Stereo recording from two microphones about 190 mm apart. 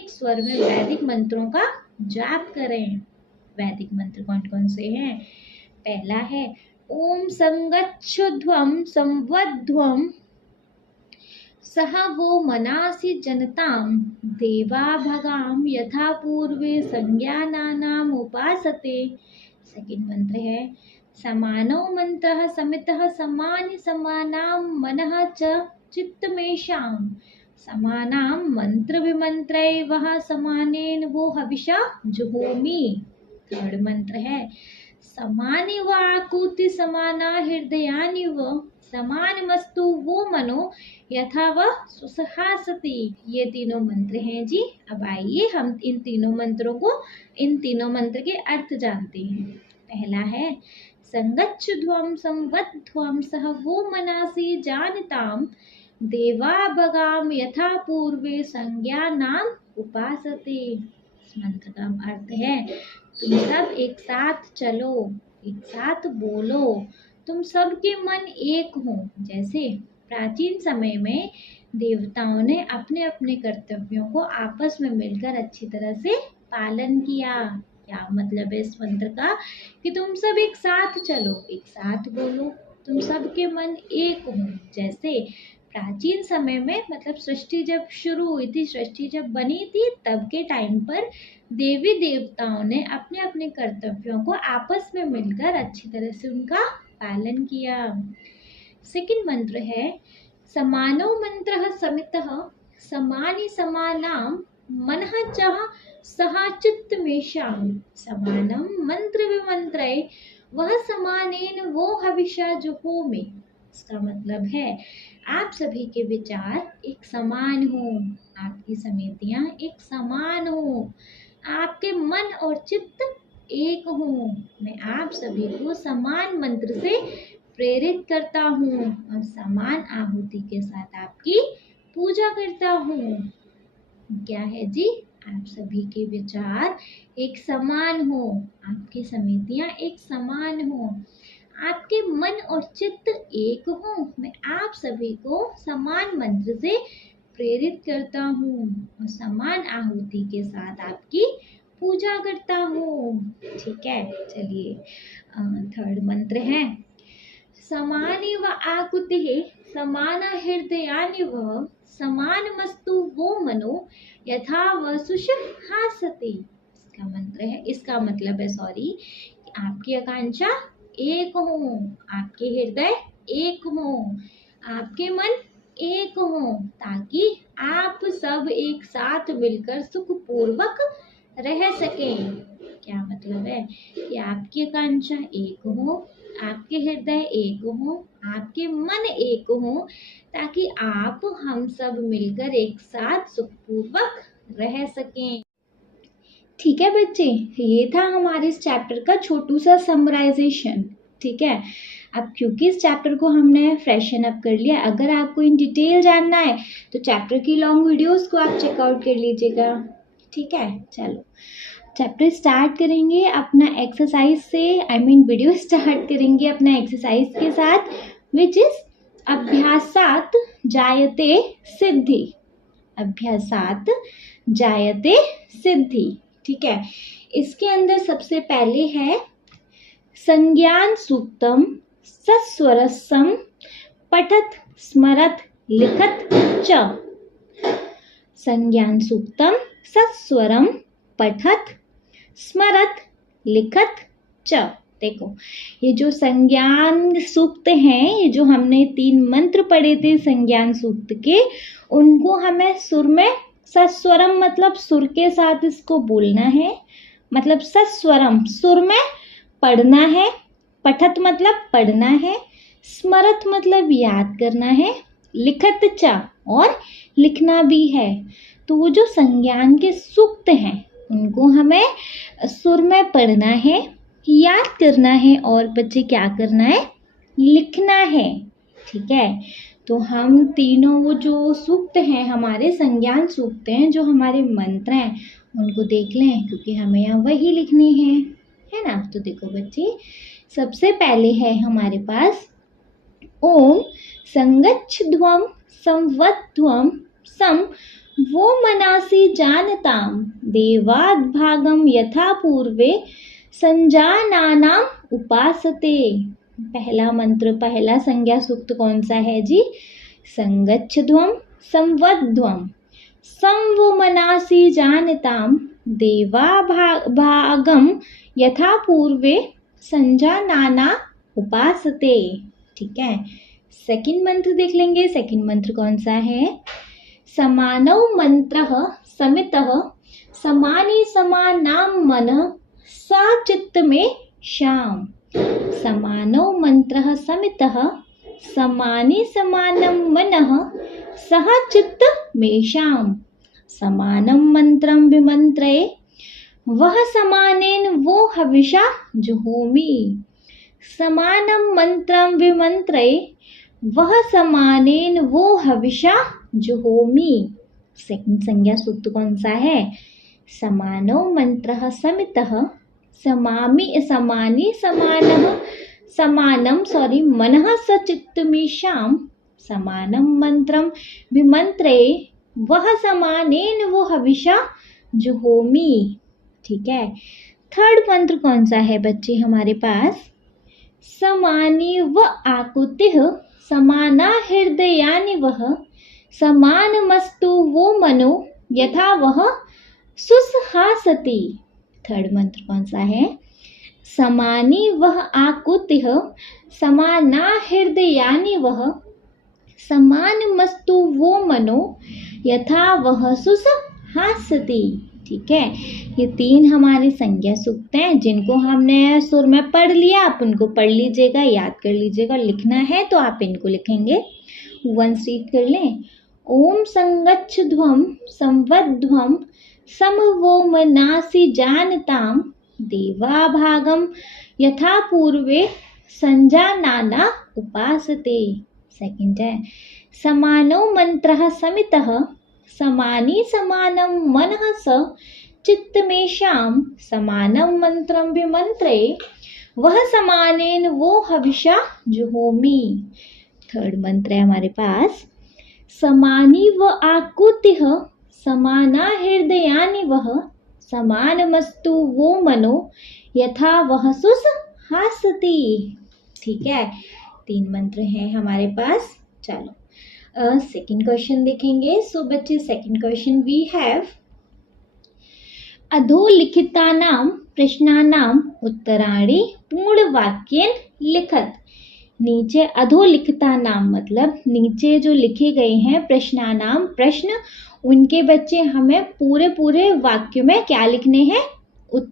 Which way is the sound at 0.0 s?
50° left (ahead or behind).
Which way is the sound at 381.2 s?
40° left (ahead or behind).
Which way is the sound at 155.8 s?
50° left (ahead or behind).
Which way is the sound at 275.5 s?
40° left (ahead or behind).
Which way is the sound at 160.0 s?
50° left (ahead or behind).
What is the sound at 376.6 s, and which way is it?
Speech, 45° left (ahead or behind).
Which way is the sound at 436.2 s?
40° left (ahead or behind).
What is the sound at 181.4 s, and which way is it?
A woman's voice, 55° left (ahead or behind).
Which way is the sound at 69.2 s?
50° left (ahead or behind).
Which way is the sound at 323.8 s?
50° left (ahead or behind).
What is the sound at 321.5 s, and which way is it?
A woman's voice, 40° left (ahead or behind).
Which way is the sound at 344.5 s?
40° left (ahead or behind).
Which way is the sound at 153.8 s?
50° left (ahead or behind).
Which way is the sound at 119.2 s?
60° left (ahead or behind).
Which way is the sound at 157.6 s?
50° left (ahead or behind).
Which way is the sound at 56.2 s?
50° left (ahead or behind).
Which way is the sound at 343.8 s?
50° left (ahead or behind).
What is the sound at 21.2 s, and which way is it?
A woman's voice, 55° left (ahead or behind).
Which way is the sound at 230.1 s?
40° left (ahead or behind).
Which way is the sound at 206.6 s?
45° left (ahead or behind).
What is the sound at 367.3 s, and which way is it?
Speech, 40° left (ahead or behind).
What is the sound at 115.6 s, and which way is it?
A woman's voice, 55° left (ahead or behind).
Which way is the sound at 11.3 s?
50° left (ahead or behind).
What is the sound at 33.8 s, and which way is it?
A woman's voice, 55° left (ahead or behind).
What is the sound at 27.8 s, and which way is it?
Female singing, 55° left (ahead or behind).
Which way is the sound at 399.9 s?
40° left (ahead or behind).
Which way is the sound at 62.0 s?
55° left (ahead or behind).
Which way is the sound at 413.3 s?
40° left (ahead or behind).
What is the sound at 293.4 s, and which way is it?
Speech, 40° left (ahead or behind).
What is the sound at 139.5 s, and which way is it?
A child's voice, 55° left (ahead or behind).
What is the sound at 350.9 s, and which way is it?
A woman's voice, 40° left (ahead or behind).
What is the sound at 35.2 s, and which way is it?
Female singing, 55° left (ahead or behind).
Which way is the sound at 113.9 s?
60° left (ahead or behind).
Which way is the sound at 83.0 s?
50° left (ahead or behind).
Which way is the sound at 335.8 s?
40° left (ahead or behind).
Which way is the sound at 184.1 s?
55° left (ahead or behind).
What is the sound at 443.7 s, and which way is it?
A woman's voice, 45° left (ahead or behind).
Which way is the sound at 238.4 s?
40° left (ahead or behind).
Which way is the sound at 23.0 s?
50° left (ahead or behind).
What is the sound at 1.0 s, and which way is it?
A woman's voice, 50° left (ahead or behind).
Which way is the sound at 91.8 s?
50° left (ahead or behind).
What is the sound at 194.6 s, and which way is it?
A woman's voice, 55° left (ahead or behind).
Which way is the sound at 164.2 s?
50° left (ahead or behind).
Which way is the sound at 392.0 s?
40° left (ahead or behind).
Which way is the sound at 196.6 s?
40° left (ahead or behind).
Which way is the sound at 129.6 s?
55° left (ahead or behind).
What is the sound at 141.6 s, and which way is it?
A child's voice, 60° left (ahead or behind).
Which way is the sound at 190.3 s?
55° left (ahead or behind).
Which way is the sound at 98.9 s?
55° left (ahead or behind).